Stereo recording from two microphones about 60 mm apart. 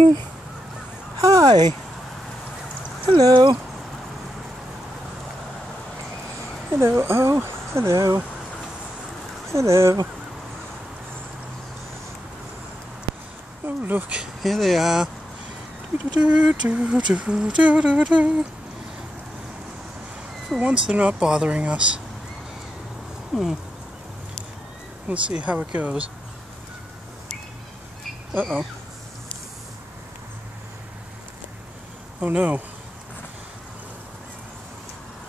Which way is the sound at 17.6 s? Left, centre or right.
Centre.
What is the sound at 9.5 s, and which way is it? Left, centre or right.
Speech, right.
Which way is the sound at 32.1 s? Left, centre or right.
Right.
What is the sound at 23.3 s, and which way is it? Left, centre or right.
Speech, centre.